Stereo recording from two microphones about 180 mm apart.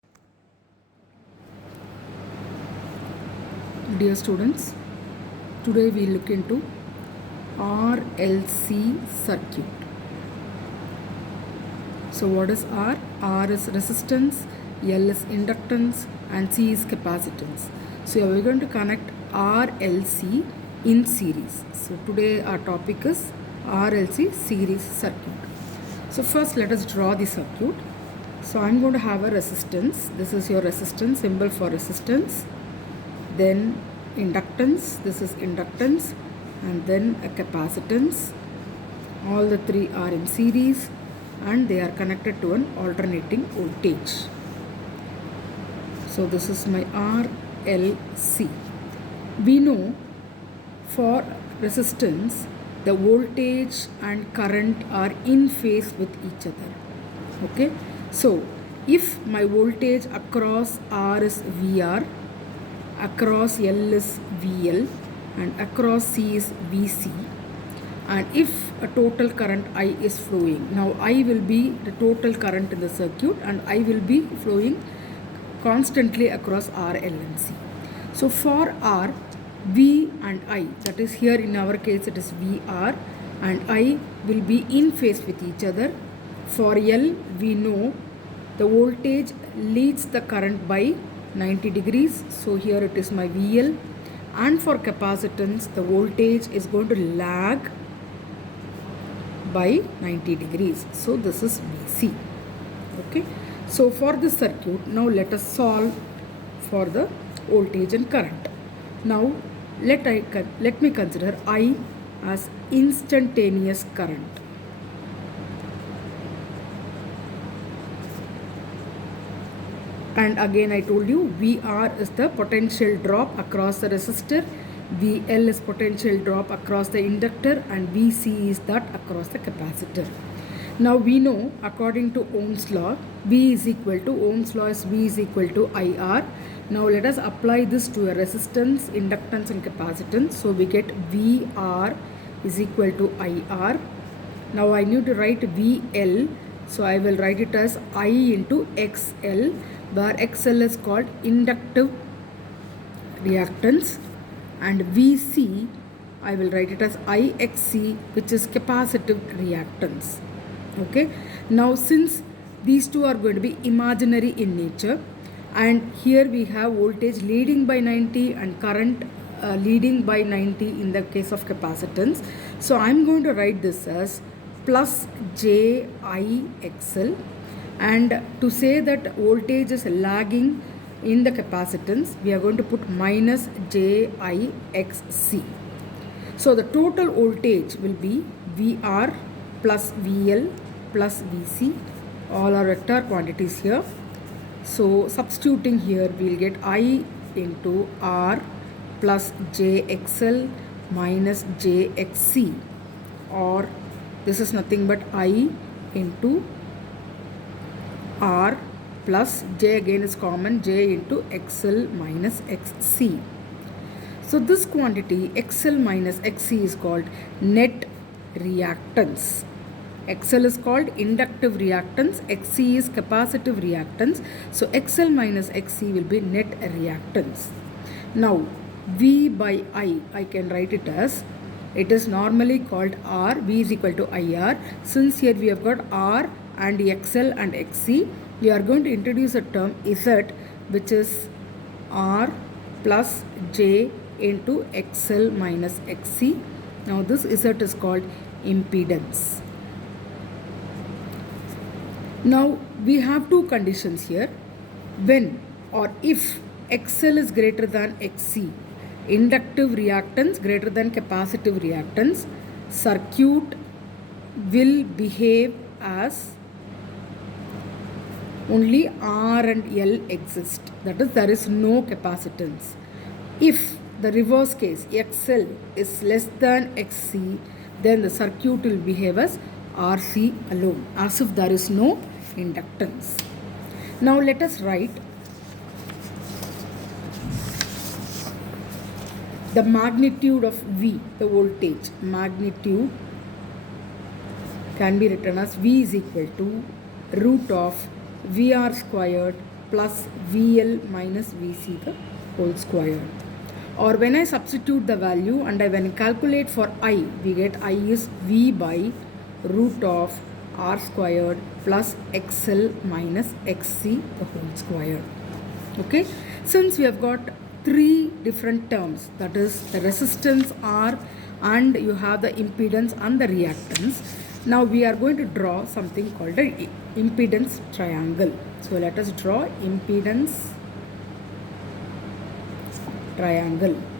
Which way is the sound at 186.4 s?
65° left (ahead or behind).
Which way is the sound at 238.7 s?
65° left (ahead or behind).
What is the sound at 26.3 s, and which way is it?
Speech, 70° left (ahead or behind).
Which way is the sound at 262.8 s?
70° left (ahead or behind).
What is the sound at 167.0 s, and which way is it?
A woman's voice, 65° left (ahead or behind).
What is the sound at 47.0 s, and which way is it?
Speech, 65° left (ahead or behind).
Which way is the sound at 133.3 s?
65° left (ahead or behind).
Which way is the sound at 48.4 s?
60° left (ahead or behind).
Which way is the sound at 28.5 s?
70° left (ahead or behind).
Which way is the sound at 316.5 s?
75° left (ahead or behind).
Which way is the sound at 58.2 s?
60° left (ahead or behind).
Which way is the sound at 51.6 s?
75° left (ahead or behind).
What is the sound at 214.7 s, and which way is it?
A woman's voice, 65° left (ahead or behind).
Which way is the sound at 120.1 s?
60° left (ahead or behind).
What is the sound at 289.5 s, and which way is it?
A woman's voice, 75° left (ahead or behind).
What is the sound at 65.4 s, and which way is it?
A woman's voice, 70° left (ahead or behind).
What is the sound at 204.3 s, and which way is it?
Speech, 75° left (ahead or behind).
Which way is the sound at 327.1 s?
75° left (ahead or behind).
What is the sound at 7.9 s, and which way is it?
A woman's voice, 70° left (ahead or behind).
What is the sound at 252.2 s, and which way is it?
A woman's voice, 65° left (ahead or behind).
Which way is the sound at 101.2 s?
65° left (ahead or behind).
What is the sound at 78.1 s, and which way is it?
A woman's voice, 70° left (ahead or behind).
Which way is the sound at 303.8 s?
75° left (ahead or behind).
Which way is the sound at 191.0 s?
70° left (ahead or behind).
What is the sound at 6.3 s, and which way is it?
A woman's voice, 65° left (ahead or behind).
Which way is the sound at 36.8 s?
70° left (ahead or behind).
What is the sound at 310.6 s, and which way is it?
A woman's voice, 80° left.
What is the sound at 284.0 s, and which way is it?
A woman's voice, 65° left (ahead or behind).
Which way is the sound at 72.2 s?
65° left (ahead or behind).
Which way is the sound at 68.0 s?
65° left (ahead or behind).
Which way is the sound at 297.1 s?
75° left (ahead or behind).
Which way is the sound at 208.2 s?
70° left (ahead or behind).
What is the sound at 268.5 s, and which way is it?
A woman's voice, 65° left (ahead or behind).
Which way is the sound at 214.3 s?
75° left (ahead or behind).